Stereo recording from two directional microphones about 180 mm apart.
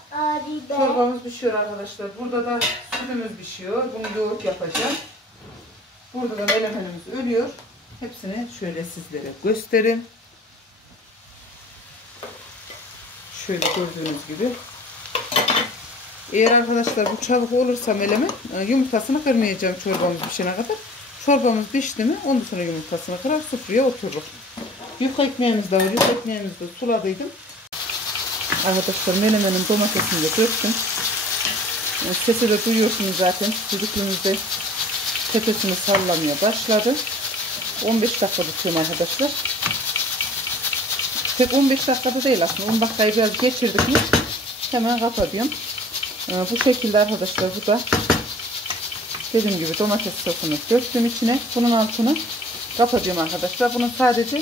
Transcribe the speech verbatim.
Çorbamız pişiyor arkadaşlar. Burada da sütümüz pişiyor. Bunu yoğurt yapacağım. Burada da melemenimiz ölüyor. Hepsini şöyle sizlere göstereyim. Şöyle gördüğünüz gibi. Eğer arkadaşlar bu çabuk olursa melemen, yumurtasını kırmayacağım çorbamız pişene kadar. Çorbamız pişti mi ondan sonra yumurtasını kırar sofraya oturur. Yufka ekmeğimiz de var. Yufka ekmeğimizi de suladıydım. Arkadaşlar melemenin domatesini de döktüm. Sesi de duyuyorsunuz zaten. Düdüklümüzde tepesini sallamaya başladı. on beş dakika tutuyorum arkadaşlar. Tek on beş dakikada değil aslında. on dakikayı biraz geçirdik mi hemen kapatıyorum. Bu şekilde arkadaşlar bu da dediğim gibi domates sosunu döktüm içine. Bunun altını kapatıyorum arkadaşlar. Bunun sadece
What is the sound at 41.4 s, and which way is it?
Speech, 30° right (ahead or behind).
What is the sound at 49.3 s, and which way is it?
Speech, 15° right (ahead or behind).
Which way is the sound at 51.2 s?
25° right (ahead or behind).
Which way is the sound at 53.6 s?
Centre (ahead or behind).